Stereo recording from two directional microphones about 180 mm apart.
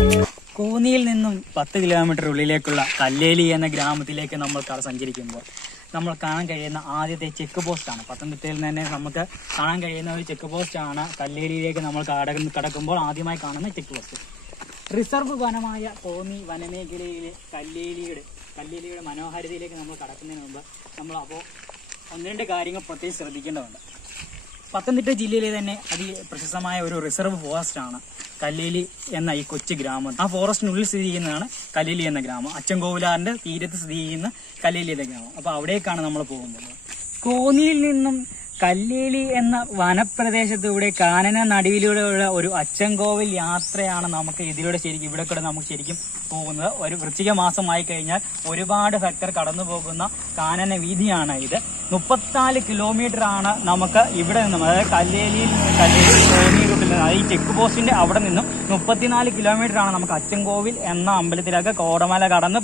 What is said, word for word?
കോന്നിയിൽ നിന്നും പത്ത് കിലോമീറ്റർ ഉള്ളിലേക്കുള്ള കല്ലേലി എന്ന ഗ്രാമത്തിലേക്ക് നമ്മൾ സഞ്ചരിക്കുമ്പോൾ നമ്മൾ കാണാൻ കഴിയുന്ന ആദ്യത്തെ ചെക്ക് പോസ്റ്റാണ്. പത്തനംതിട്ടയിൽ തന്നെ നമുക്ക് കാണാൻ കഴിയുന്ന ഒരു ചെക്ക് പോസ്റ്റാണ് കല്ലേലിയിലേക്ക് നമ്മൾ കടക്കുമ്പോൾ ആദ്യമായി കാണുന്ന ചെക്ക് പോസ്റ്റ്. റിസർവ് വനമായ കോന്നി വനമേഖലയിലെ കല്ലേലിയുടെ കല്ലേലിയുടെ മനോഹാരിതയിലേക്ക് നമ്മൾ കടക്കുന്നതിന് മുമ്പ് നമ്മൾ അപ്പോൾ ഒന്ന് രണ്ട് കാര്യങ്ങൾ പ്രത്യേകം ശ്രദ്ധിക്കേണ്ടതുണ്ട്. പത്തനംതിട്ട ജില്ലയിലെ തന്നെ അതി പ്രശസ്തമായ ഒരു റിസർവ് ഫോറസ്റ്റാണ് കല്ലേലി എന്ന ഈ കൊച്ചു ഗ്രാമം. ആ ഫോറസ്റ്റിനുള്ളിൽ സ്ഥിതി ചെയ്യുന്നതാണ് കല്ലേലി എന്ന ഗ്രാമം. അച്ചൻകോവിലാറിന്റെ തീരത്ത് സ്ഥിതി ചെയ്യുന്ന കല്ലേലി എന്ന ഗ്രാമം. അപ്പൊ അവിടേക്കാണ് നമ്മൾ പോകുന്നത്. കോന്നിയിൽ നിന്നും കല്ലേലി എന്ന വനപ്രദേശത്തൂടെ കാനന നടുവിലൂടെയുള്ള ഒരു അച്ചൻകോവിൽ യാത്രയാണ് നമുക്ക് ഇതിലൂടെ ശരിക്കും ഇവിടെ കൂടെ നമുക്ക് ശരിക്കും പോകുന്നത്. ഒരു വൃശ്ചിക മാസമായി കഴിഞ്ഞാൽ ഒരുപാട് ഭക്തർ കടന്നു പോകുന്ന കാനന വീതിയാണ് ഇത്. മുപ്പത്തിനാല് കിലോമീറ്റർ ആണ് നമുക്ക് ഇവിടെ നിന്നും, അതായത് കല്ലേലിയിൽ കല്ലേലി കോന്നി റൂട്ടിൽ നിന്ന്, ഈ ചെക്ക് പോസ്റ്റിന്റെ അവിടെ നിന്നും മുപ്പത്തിനാല് കിലോമീറ്റർ ആണ് നമുക്ക് അച്ചൻകോവിൽ എന്ന അമ്പലത്തിലേക്ക് കോടമല കടന്ന്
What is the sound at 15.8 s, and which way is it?
Speech, 40° left (ahead or behind).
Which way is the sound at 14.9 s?
25° left (ahead or behind).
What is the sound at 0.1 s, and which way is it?
Speech, centre (ahead or behind).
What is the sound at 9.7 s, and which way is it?
Speech, 30° left (ahead or behind).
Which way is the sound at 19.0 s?
30° left (ahead or behind).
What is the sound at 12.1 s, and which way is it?
Speech, 45° left (ahead or behind).